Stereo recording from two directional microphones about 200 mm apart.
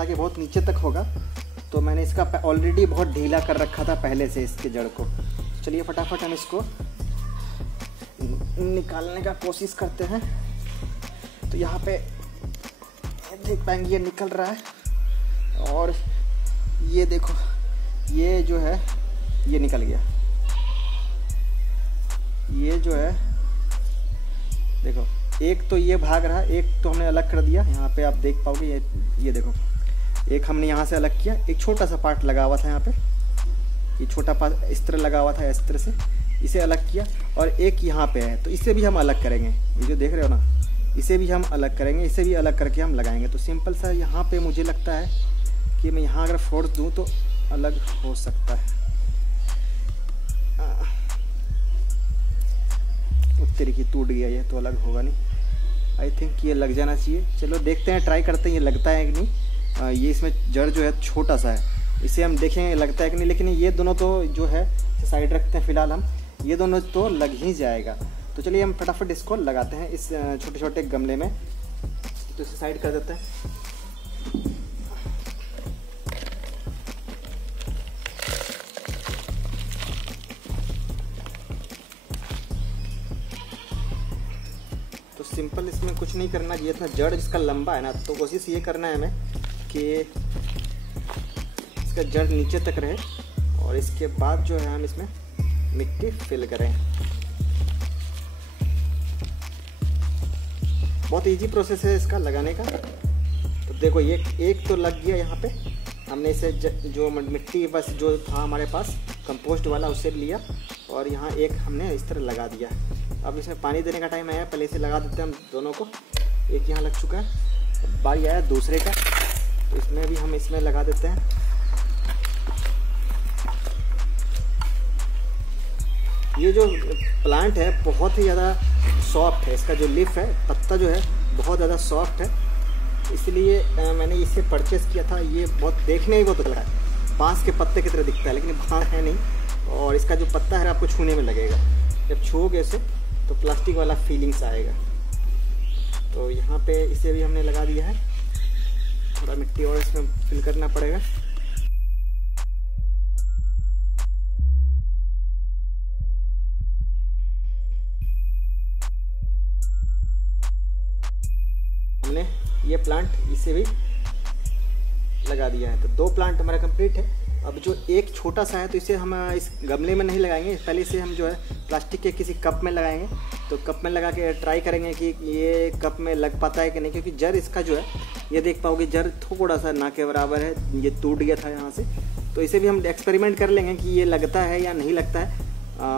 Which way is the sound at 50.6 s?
35° left (ahead or behind).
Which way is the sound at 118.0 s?
30° left (ahead or behind).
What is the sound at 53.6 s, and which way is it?
Speech, 30° left (ahead or behind).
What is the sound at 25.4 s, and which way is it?
Speech, 30° left (ahead or behind).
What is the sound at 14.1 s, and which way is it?
Speech, 25° left (ahead or behind).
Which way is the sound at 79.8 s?
5° left (ahead or behind).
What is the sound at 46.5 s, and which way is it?
Speech, 30° left (ahead or behind).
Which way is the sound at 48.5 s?
Centre (ahead or behind).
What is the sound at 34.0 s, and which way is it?
Speech, 35° left (ahead or behind).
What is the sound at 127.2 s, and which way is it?
Speech, 30° left (ahead or behind).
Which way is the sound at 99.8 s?
Centre (ahead or behind).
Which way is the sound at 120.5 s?
30° left (ahead or behind).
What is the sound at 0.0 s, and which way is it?
Speech, 25° left (ahead or behind).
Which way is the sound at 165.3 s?
35° left (ahead or behind).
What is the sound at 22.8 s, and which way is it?
Speech, 30° left (ahead or behind).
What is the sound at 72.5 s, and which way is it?
Speech, 25° left (ahead or behind).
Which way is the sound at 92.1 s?
35° left (ahead or behind).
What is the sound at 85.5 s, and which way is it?
Speech, 30° left (ahead or behind).